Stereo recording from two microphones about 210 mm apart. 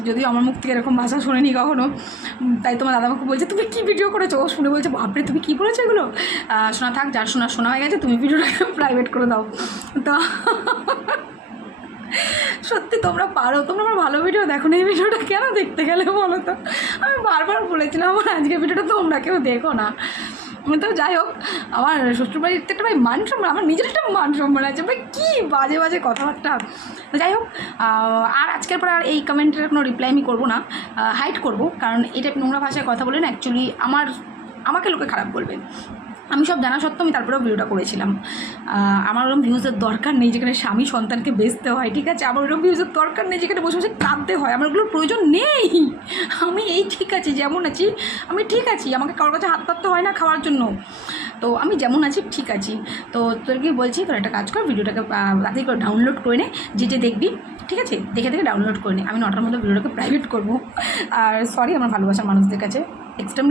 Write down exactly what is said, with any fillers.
যদিও আমার মুখ থেকে এরকম ভাষা শুনিনি কখনো, তাই তোমার দাদা আমাকে বলছে তুমি কী ভিডিও করেছো, ও শুনে বলছে বাপরে তুমি কী করেছো এগুলো। শোনা থাক, যার শোনা শোনা হয়ে গেছে, তুমি ভিডিওটা প্রাইভেট করে দাও। তো সত্যি তোমরা পারো, তোমরা আমার ভালো ভিডিও দেখো না, এই ভিডিওটা কেন দেখতে গেলে বলো তো। আমি বারবার বলেছিলাম আমার আজকের ভিডিওটা তোমরা কেউ দেখো না। তো যাই হোক, আমার শ্বশুরবাড়ির একটা ভাই মান সম্মান, আমার নিজের একটা মান সম্মান আছে ভাই, কী বাজে বাজে কথাবার্তা। যাই হোক, আর আজকের পর আর এই কমেন্টের কোনো রিপ্লাই আমি করবো না, হাইড করবো, কারণ এটা নোংরা ভাষায় কথা বলে না অ্যাকচুয়ালি আমার আমাকে লোকে খারাপ বলবে। আমি সব জানা সত্ত্বেও আমি তারপরেও ভিডিওটা করেছিলাম। আমার ওরকম ভিউজের দরকার নেই যেখানে স্বামী সন্তানকে বেচতে হয়, ঠিক আছে। আমার ওরকম ভিউজের দরকার নেই যেখানে বসে বসে কাঁদতে হয়, আমার ওগুলোর প্রয়োজন নেই। আমি এই ঠিক আছি, যেমন আছি আমি ঠিক আছি, আমাকে কারোর কাছে হাত পাততে হয় না খাওয়ার জন্য। তো আমি যেমন আছি ঠিক আছি। তো তোরকে বলছি তোর একটা কাজ কর, ভিডিওটাকে তাড়াতাড়ি করে ডাউনলোড করে নে, যে যে দেখবি ঠিক আছে, দেখে দেখে ডাউনলোড করে নে। আমি নটার মধ্যে ভিডিওটাকে প্রাইভেট করবো। আর সরি আমার ভালোবাসার মানুষদের কাছে, এক্সট্রিমলি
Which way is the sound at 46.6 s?
15° left (ahead or behind).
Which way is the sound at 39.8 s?
10° left (ahead or behind).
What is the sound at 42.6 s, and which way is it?
A woman's voice, 15° left (ahead or behind).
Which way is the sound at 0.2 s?
10° left (ahead or behind).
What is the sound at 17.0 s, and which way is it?
A woman's voice, 65° right (ahead or behind).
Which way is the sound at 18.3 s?
10° left (ahead or behind).